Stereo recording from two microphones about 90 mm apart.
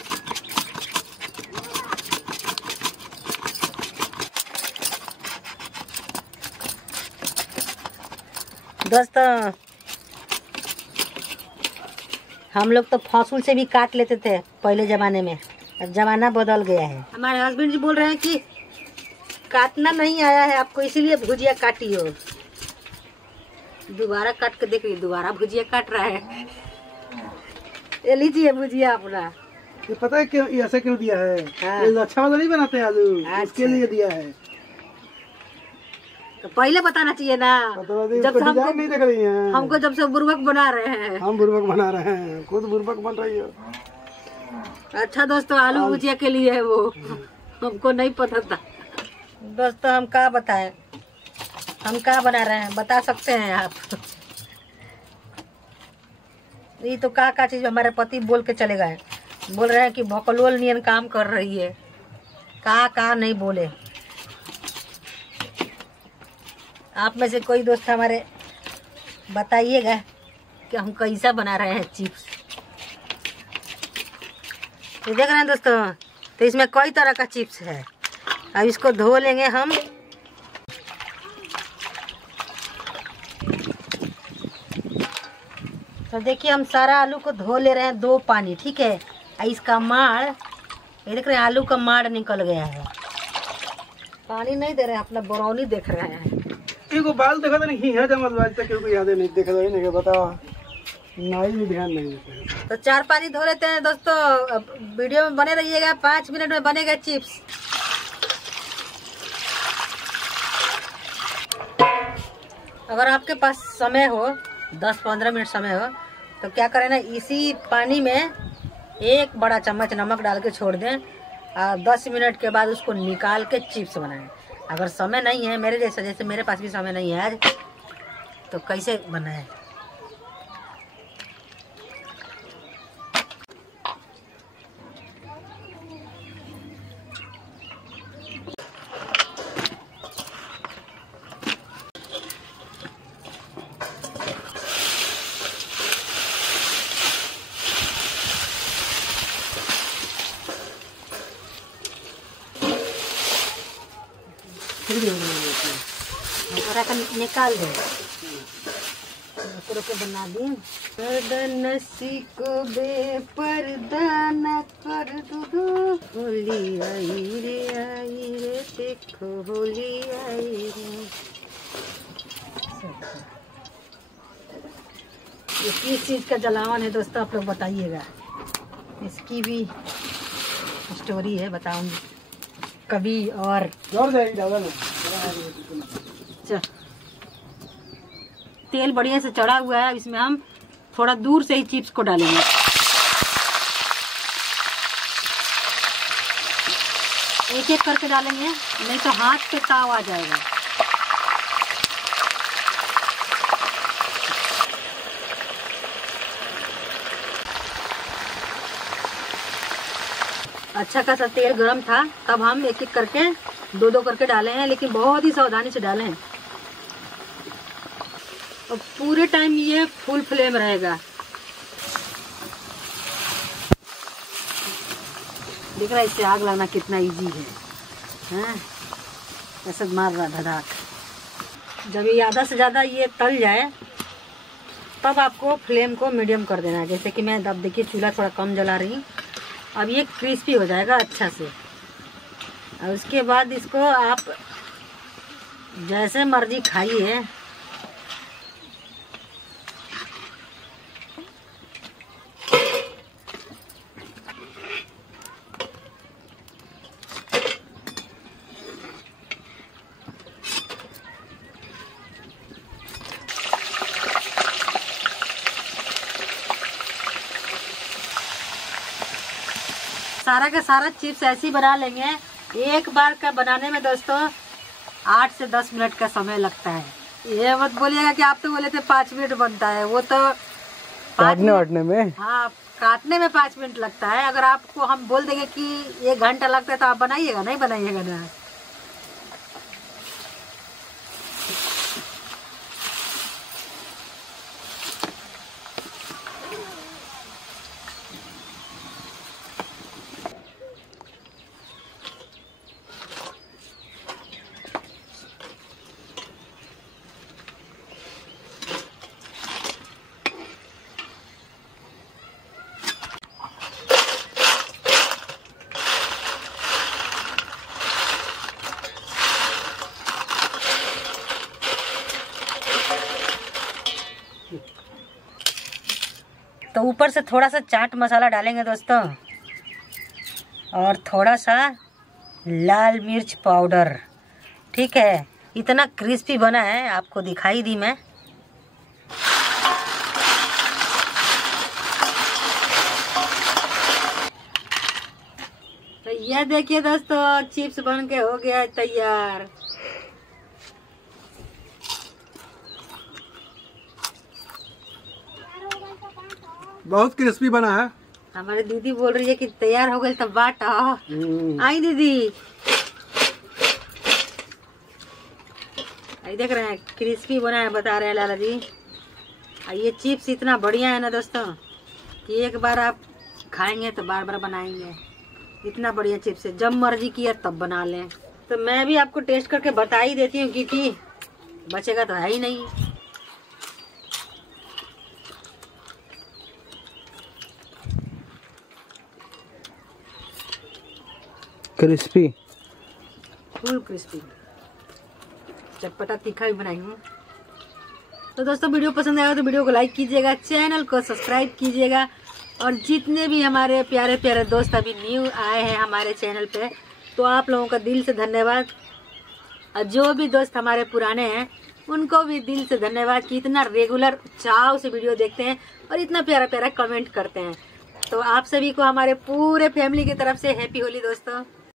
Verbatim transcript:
दोस्तों हम लोग तो फौसूल से भी काट लेते थे पहले ज़माने में, अब ज़माना बदल गया है। हमारे हस्बैंड जी बोल रहे हैं कि काटना नहीं आया है आपको, इसीलिए भुजिया काटी हो। दोबारा काट के देख रही, दोबारा भुजिया काट रहा है। ये लीजिए भुजिया अपना। ये पता है क्यों ऐसे क्यों दिया है? हाँ। ये अच्छा वाला नहीं बनाते आलू, अच्छा। इसके लिए दिया है। तो पहले बताना चाहिए ना, जब से हमको नहीं देख रही हैं। हमको जब से बुर्बक बना रहे हैं। हम बुर्बक बना रहे हैं, खुद बुर्बक बन रही हो। अच्छा दोस्तों, आलू भुजिया के लिए है वो, हमको नहीं पता था। दोस्तों हम क्या बताएं, हम क्या बना रहे हैं बता सकते हैं आप? ये तो का का चीज हमारे पति बोल के चले गए, बोल रहे हैं कि भकलोल नियन काम कर रही है। का का नहीं बोले। आप में से कोई दोस्त हमारे बताइएगा कि हम कैसा बना रहे हैं चिप्स। तो देख रहे हैं दोस्तों, तो इसमें कई तरह का चिप्स है। अब इसको धो लेंगे हम। तो देखिए हम सारा आलू को धो ले रहे हैं दो पानी, ठीक है। इसका माड़, ये देख रहे हैं आलू का माड़ निकल गया है। पानी नहीं दे रहे हैं, अपना बरौनी देख रहे हैं। एगो बाल देखा था नहीं है जमल आज तक क्यों याद नहीं देखा था, नहीं बताओ नहीं भी ध्यान नहीं देते। तो चार पानी धो लेते हैं दोस्तों। अब वीडियो में बने रहिएगा, पाँच मिनट में बनेगा चिप्स। अगर आपके पास समय हो, दस पंद्रह मिनट समय हो, तो क्या करें ना, इसी पानी में एक बड़ा चम्मच नमक डाल के छोड़ दें और दस मिनट के बाद उसको निकाल के चिप्स बनाएं। अगर समय नहीं है मेरे जैसा, जैसे मेरे पास भी समय नहीं है आज, तो कैसे बनाएं? निकाल दे को बना दी। पर्दनसी को बेपर्दा न कर दो, होली आई रे आई रे देखो होली आई रे। ये किस चीज का जलावन है दोस्तों, आप लोग बताइएगा। इसकी भी स्टोरी है, बताऊंगी कभी। और तेल बढ़िया से चढ़ा हुआ है, इसमें हम थोड़ा दूर से ही चिप्स को डालेंगे। एक एक करके डालेंगे, नहीं तो हाथ पे ताव आ जाएगा। अच्छा खासा तेल गरम था, तब हम एक एक करके दो दो करके डाले हैं, लेकिन बहुत ही सावधानी से डाले हैं। और पूरे टाइम ये फुल फ्लेम रहेगा। देख रहा है इससे आग लगाना कितना इजी है, हैं? ऐसा मार रहा धड़ाक। जब ये आधा से ज़्यादा ये तल जाए तब आपको फ्लेम को मीडियम कर देना है। जैसे कि मैं अब देखिए चूल्हा थोड़ा कम जला रही हूँ। अब ये क्रिस्पी हो जाएगा अच्छा से। और उसके बाद इसको आप जैसे मर्जी खाइए। सारा का सारा चिप्स ऐसे ही बना लेंगे। एक बार का बनाने में दोस्तों आठ से दस मिनट का समय लगता है। ये मत बोलिएगा कि आप तो बोले थे पाँच मिनट बनता है, वो तो काटने वाटने में, हाँ काटने में पाँच मिनट लगता है। अगर आपको हम बोल देंगे कि एक घंटा लगता है तो आप बनाइएगा? नहीं बनाइएगा ना। तो ऊपर से थोड़ा सा चाट मसाला डालेंगे दोस्तों, और थोड़ा सा लाल मिर्च पाउडर। ठीक है, इतना क्रिस्पी बना है, आपको दिखाई दी मैं। तो ये देखिए दोस्तों चिप्स बन के हो गया है तैयार। बहुत क्रिस्पी बना है। हमारी दीदी बोल रही है कि तैयार हो गई तब बाटा। आई दीदी, आई देख रहे हैं क्रिस्पी बना है, बता रहे हैं लाला जी। ये चिप्स इतना बढ़िया है ना दोस्तों कि एक बार आप खाएंगे तो बार बार बनाएंगे। इतना बढ़िया चिप्स है, जब मर्जी किया तब बना लें। तो मैं भी आपको टेस्ट करके बता ही देती हूँ क्योंकि बचेगा तो है ही नहीं। क्रिस्पी, फुल क्रिस्पी, चटपटा तीखा भी बनाई हूँ। तो दोस्तों वीडियो पसंद आएगा तो वीडियो को लाइक कीजिएगा, चैनल को सब्सक्राइब कीजिएगा, और जितने भी हमारे प्यारे प्यारे दोस्त अभी न्यू आए हैं हमारे चैनल पे, तो आप लोगों का दिल से धन्यवाद। और जो भी दोस्त हमारे पुराने हैं उनको भी दिल से धन्यवाद कि इतना रेगुलर चाव से वीडियो देखते हैं और इतना प्यारा प्यारा कमेंट करते हैं। तो आप सभी को हमारे पूरे फैमिली की तरफ से हैप्पी होली दोस्तों।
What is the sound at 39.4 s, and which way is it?
Speech, 15° left (ahead or behind).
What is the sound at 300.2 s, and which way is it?
Bird, 10° left (ahead or behind).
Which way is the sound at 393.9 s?
25° right (ahead or behind).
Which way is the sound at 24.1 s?
5° right (ahead or behind).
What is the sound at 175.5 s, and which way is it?
Speech, 20° right (ahead or behind).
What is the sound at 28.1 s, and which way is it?
A woman's voice, centre (ahead or behind).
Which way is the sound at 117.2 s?
5° right (ahead or behind).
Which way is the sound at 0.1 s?
Centre (ahead or behind).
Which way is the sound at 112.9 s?
Centre (ahead or behind).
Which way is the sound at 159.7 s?
Centre (ahead or behind).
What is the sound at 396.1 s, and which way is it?
Speech, 20° right (ahead or behind).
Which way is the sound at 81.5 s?
Centre (ahead or behind).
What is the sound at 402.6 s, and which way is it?
Speech, 15° right (ahead or behind).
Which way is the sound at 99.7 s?
15° right (ahead or behind).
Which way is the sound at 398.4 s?
10° right (ahead or behind).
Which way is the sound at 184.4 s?
20° right (ahead or behind).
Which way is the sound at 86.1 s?
Centre (ahead or behind).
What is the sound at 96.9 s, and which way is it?
A man's voice, centre (ahead or behind).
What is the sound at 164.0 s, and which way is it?
Child singing, 5° right (ahead or behind).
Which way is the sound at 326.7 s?
5° right (ahead or behind).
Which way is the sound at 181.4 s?
15° right (ahead or behind).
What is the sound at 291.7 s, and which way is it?
Boat, 5° right (ahead or behind).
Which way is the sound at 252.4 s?
10° right (ahead or behind).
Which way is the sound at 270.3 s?
15° right (ahead or behind).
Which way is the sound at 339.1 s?
Centre (ahead or behind).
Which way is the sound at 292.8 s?
20° right (ahead or behind).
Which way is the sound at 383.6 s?
Centre (ahead or behind).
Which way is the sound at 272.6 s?
10° left (ahead or behind).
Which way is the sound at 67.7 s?
Centre (ahead or behind).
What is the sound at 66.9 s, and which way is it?
Speech, centre (ahead or behind).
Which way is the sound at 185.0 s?
20° right (ahead or behind).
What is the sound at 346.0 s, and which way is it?
Speech, 15° right (ahead or behind).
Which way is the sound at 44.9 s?
Centre (ahead or behind).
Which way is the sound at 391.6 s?
30° left (ahead or behind).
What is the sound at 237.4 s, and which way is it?
Speech, 30° right (ahead or behind).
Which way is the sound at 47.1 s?
5° left (ahead or behind).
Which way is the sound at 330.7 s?
5° right (ahead or behind).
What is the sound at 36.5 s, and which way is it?
A woman's voice, centre (ahead or behind).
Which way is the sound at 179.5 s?
Centre (ahead or behind).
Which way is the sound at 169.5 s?
10° left (ahead or behind).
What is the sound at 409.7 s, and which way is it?
Speech, 5° right (ahead or behind).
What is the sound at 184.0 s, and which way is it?
Speech, 40° right (ahead or behind).